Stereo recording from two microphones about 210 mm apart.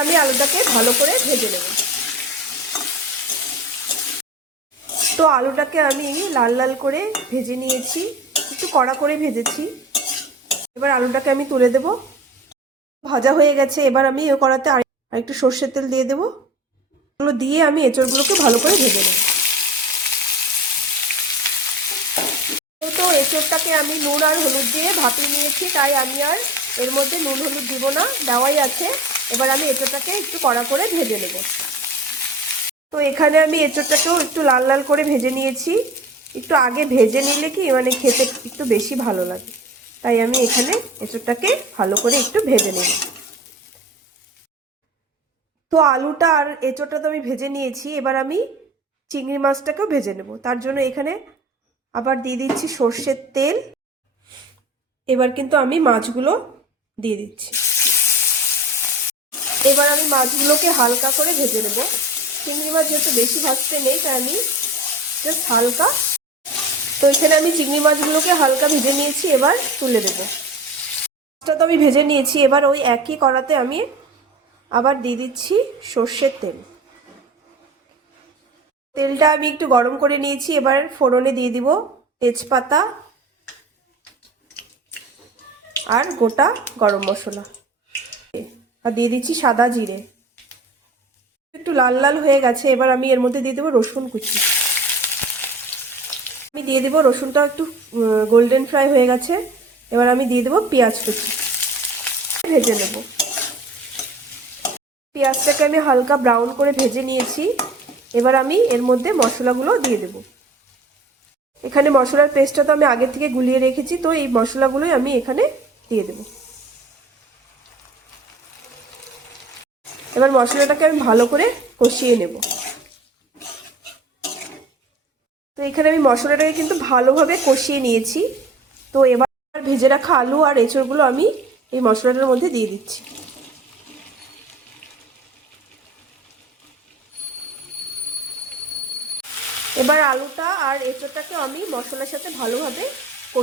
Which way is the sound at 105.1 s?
5° right (ahead or behind).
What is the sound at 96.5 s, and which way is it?
Speech, 20° right (ahead or behind).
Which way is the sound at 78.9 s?
15° right (ahead or behind).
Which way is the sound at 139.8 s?
15° right (ahead or behind).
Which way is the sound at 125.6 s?
15° right (ahead or behind).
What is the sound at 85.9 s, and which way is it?
A woman's voice, 15° right (ahead or behind).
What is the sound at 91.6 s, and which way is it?
A woman's voice, 20° right (ahead or behind).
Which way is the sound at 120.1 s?
15° right (ahead or behind).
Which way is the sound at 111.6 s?
15° right (ahead or behind).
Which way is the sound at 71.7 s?
25° right (ahead or behind).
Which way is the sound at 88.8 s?
20° right (ahead or behind).